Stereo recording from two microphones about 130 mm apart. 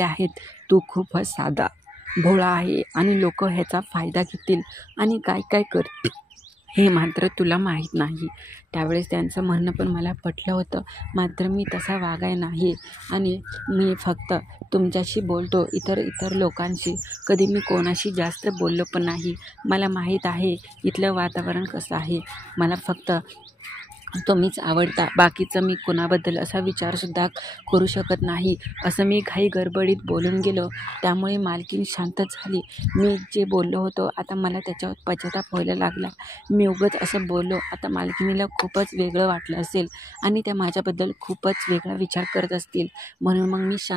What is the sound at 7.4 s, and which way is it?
Speech, 10° right (ahead or behind).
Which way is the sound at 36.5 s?
15° right (ahead or behind).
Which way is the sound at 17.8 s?
5° right (ahead or behind).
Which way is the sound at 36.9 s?
25° right (ahead or behind).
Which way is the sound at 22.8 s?
20° right (ahead or behind).